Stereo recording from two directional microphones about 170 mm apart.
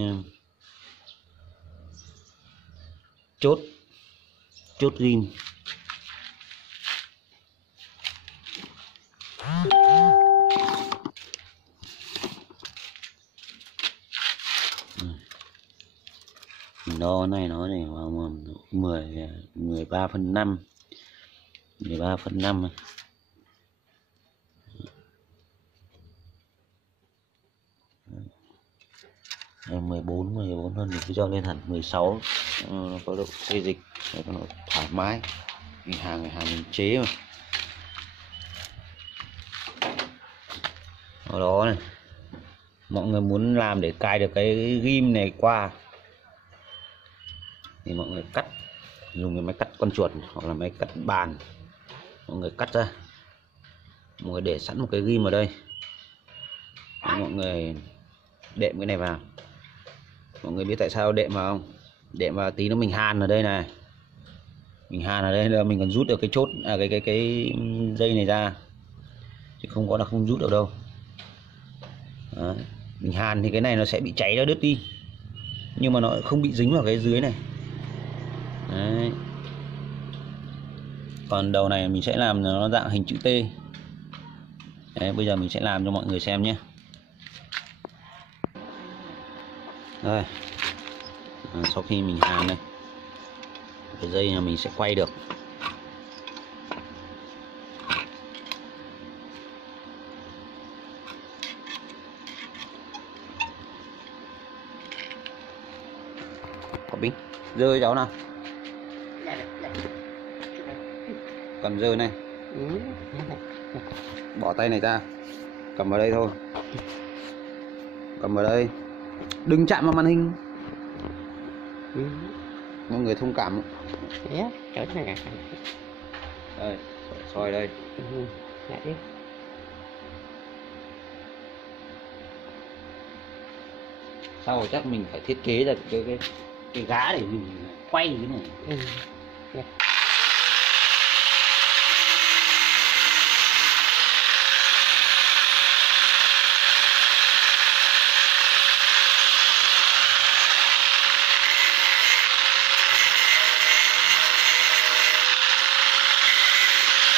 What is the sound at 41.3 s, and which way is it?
Speech, 10° right (ahead or behind).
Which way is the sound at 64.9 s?
10° right (ahead or behind).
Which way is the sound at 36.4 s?
25° right (ahead or behind).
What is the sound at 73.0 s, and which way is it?
Speech, 10° right (ahead or behind).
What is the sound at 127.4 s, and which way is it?
Speech, centre (ahead or behind).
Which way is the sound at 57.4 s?
5° right (ahead or behind).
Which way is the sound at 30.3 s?
Centre (ahead or behind).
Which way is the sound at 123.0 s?
15° right (ahead or behind).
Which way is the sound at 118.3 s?
10° right (ahead or behind).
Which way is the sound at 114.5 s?
25° right (ahead or behind).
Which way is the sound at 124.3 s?
20° left (ahead or behind).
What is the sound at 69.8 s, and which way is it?
Speech, 5° right (ahead or behind).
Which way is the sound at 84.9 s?
10° right (ahead or behind).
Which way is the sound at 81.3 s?
5° right (ahead or behind).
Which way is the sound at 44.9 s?
5° right (ahead or behind).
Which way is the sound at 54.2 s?
5° right (ahead or behind).